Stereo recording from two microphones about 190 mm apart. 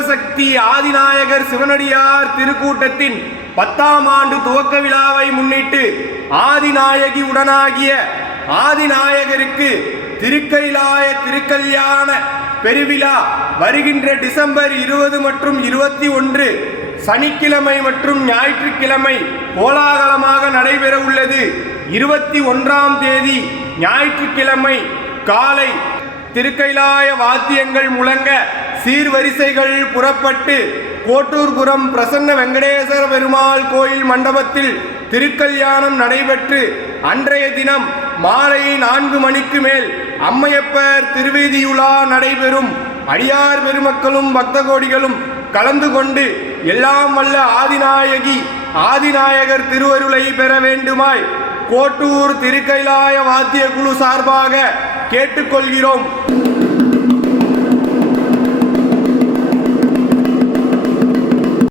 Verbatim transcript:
சக்தி ஆதிநாயகர் சிவனடியார் திருக்கூட்டத்தின் பத்தாம் ஆண்டு துவக்க விழாவை முன்னிட்டு ஆதிநாயகி உடனாகிய ஆதிநாயகருக்கு திருக்கைலாய திருக்கல்யாண பெருவிழா வருகின்ற டிசம்பர் இருபது மற்றும் இருபத்தி ஒன்று சனிக்கிழமை மற்றும் ஞாயிற்றுக்கிழமை கோலாகலமாக நடைபெற உள்ளது. இருபத்தி ஒன்றாம் தேதி ஞாயிற்றுக்கிழமை காலை திருக்கைலாய வாத்தியங்கள் முழங்க சீர்வரிசைகள் புறப்பட்டு கோட்டூர்புரம் பிரசன்ன வெங்கடேஸ்வர பெருமாள் கோயில் மண்டபத்தில் திருக்கல்யாணம் நடைபெற்று அன்றைய தினம் மாலை நான்கு மணிக்கு மேல் அம்மையப்பர் திருவீதியுலா நடைபெறும். அடியார் பெருமக்களும் பக்த கோடிகளும் கலந்து கொண்டு எல்லாம் வல்ல ஆதிநாயகி ஆதிநாயகர் திருவருளை பெற வேண்டுமாய் கோட்டூர் திருக்கைலாய வாத்திய குழு சார்பாக கேட்டுக்கொள்கிறோம்.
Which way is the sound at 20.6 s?
10° left (ahead or behind).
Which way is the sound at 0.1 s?
15° left (ahead or behind).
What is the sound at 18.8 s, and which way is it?
A man's voice, 15° left (ahead or behind).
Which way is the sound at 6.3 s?
10° left (ahead or behind).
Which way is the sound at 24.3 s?
15° left (ahead or behind).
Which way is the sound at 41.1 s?
15° left (ahead or behind).